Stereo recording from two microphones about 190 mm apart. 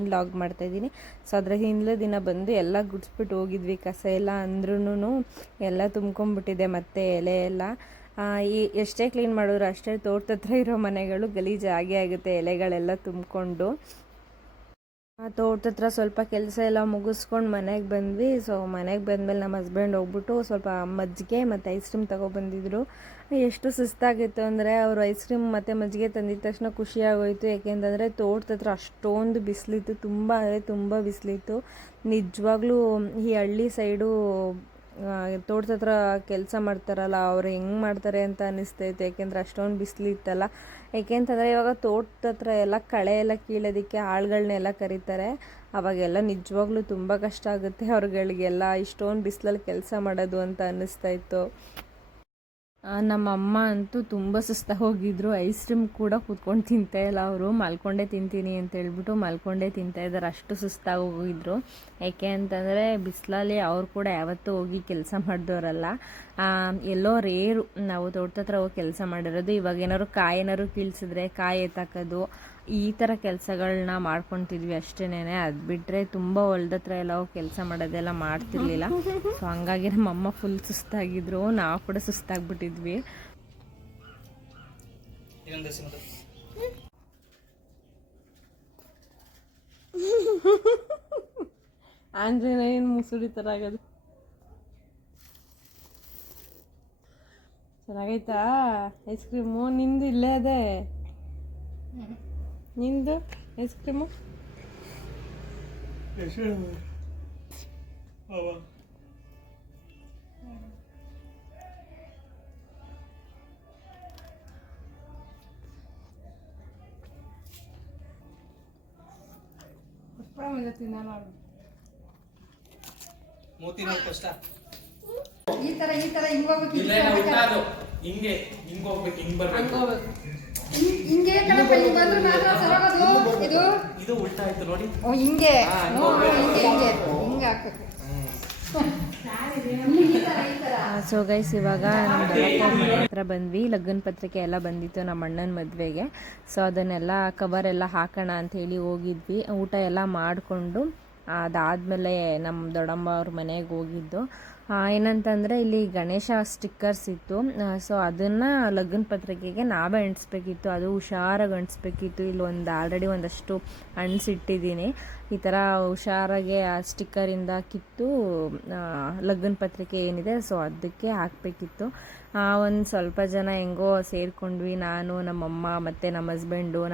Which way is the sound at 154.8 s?
15° right (ahead or behind).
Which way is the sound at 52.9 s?
20° right (ahead or behind).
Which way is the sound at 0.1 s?
10° right (ahead or behind).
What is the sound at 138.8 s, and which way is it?
A woman's voice, 15° left (ahead or behind).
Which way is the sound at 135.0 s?
30° left (ahead or behind).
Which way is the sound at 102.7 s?
35° left (ahead or behind).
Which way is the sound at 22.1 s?
15° right (ahead or behind).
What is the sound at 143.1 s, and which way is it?
A woman's voice, 10° right (ahead or behind).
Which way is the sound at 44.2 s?
15° right (ahead or behind).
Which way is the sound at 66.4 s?
15° right (ahead or behind).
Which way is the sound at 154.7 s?
15° right (ahead or behind).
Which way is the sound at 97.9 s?
25° left (ahead or behind).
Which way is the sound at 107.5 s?
5° right (ahead or behind).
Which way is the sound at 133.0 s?
45° left (ahead or behind).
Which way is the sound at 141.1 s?
15° right (ahead or behind).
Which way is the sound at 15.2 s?
15° right (ahead or behind).